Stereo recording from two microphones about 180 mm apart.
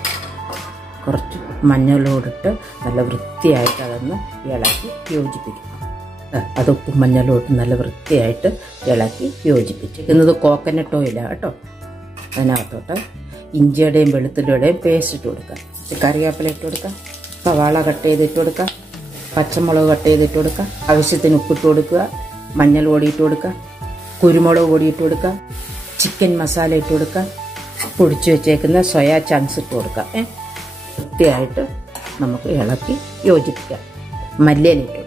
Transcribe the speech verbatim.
കുറച്ച് മഞ്ഞളോടിട്ട് നല്ല വൃത്തിയായിട്ട് അതൊന്ന് ഇളക്കി യോജിപ്പിക്കണം. അത് ഉപ്പും മഞ്ഞളോട്ട് നല്ല വൃത്തിയായിട്ട് ഇളക്കി യോജിപ്പിച്ചിരിക്കുന്നത് കോക്കനട്ട് ഓയിലാണ് കേട്ടോ. അതിനകത്തോട്ട് ഇഞ്ചിയുടെയും വെളുത്തുള്ളിയുടെയും പേസ്റ്റ് ഇട്ട് കൊടുക്കാം. കറിവേപ്പില ഇട്ട് കൊടുക്കാം. സവാള കട്ട് ചെയ്തിട്ട് കൊടുക്കാം. പച്ചമുളക് കട്ട് ചെയ്തിട്ട് കൊടുക്കുക. ആവശ്യത്തിന് ഉപ്പിട്ട് കൊടുക്കുക. മഞ്ഞൾ പൊടി ഇട്ട് കൊടുക്കുക. കുരുമുളക് പൊടി ഇട്ട് കൊടുക്കുക. ചിക്കൻ മസാല ഇട്ട് കൊടുക്കുക. പൊടിച്ചു വെച്ചേക്കുന്ന സോയാ ചങ്ക്സ് ഇട്ട് കൊടുക്കുക. വൃത്തിയായിട്ട് നമുക്ക് ഇളക്കി യോജിപ്പിക്കാം. മല്ലിയില ഇട്ട്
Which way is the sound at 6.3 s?
5° right (ahead or behind).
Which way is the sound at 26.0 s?
15° right (ahead or behind).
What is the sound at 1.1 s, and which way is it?
Speech, 5° right (ahead or behind).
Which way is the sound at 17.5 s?
20° right (ahead or behind).